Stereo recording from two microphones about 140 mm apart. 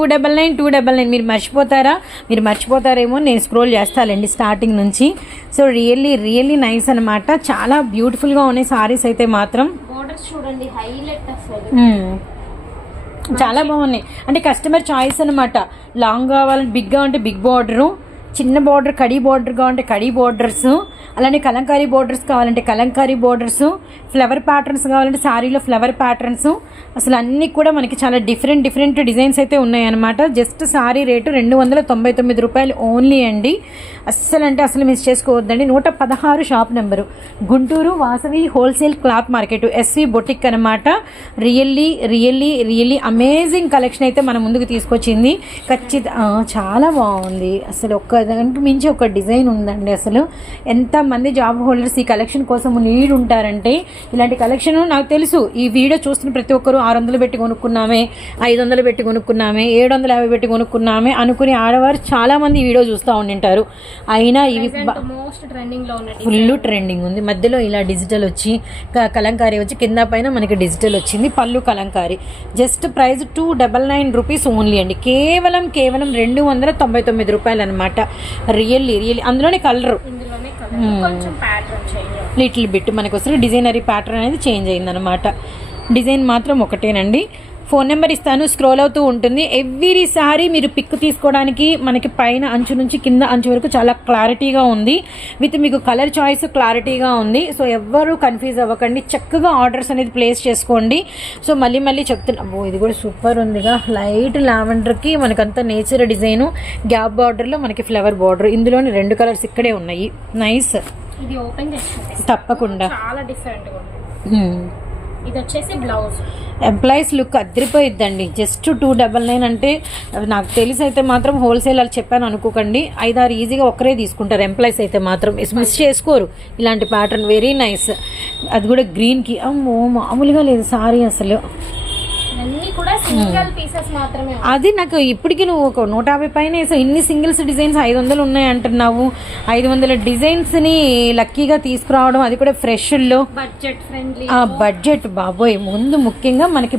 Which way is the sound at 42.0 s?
Centre (ahead or behind).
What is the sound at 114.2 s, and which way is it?
A woman's voice, centre (ahead or behind).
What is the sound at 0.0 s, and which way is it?
A woman's voice, centre (ahead or behind).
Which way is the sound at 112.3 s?
Centre (ahead or behind).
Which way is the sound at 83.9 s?
Centre (ahead or behind).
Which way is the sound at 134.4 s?
Centre (ahead or behind).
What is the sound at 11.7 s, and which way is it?
A woman's voice, 10° left (ahead or behind).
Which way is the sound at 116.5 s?
Centre (ahead or behind).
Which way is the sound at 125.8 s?
Centre (ahead or behind).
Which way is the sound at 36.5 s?
15° left (ahead or behind).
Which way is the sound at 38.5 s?
Centre (ahead or behind).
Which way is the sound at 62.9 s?
5° left (ahead or behind).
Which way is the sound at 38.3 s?
15° left (ahead or behind).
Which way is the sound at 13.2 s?
Centre (ahead or behind).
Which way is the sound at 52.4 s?
20° right (ahead or behind).